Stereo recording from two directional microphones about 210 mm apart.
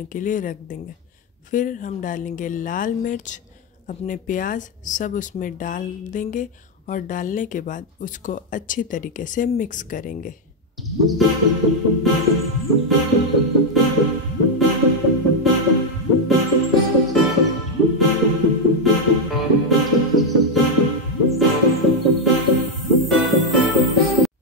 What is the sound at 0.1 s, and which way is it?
Speech, 40° left (ahead or behind).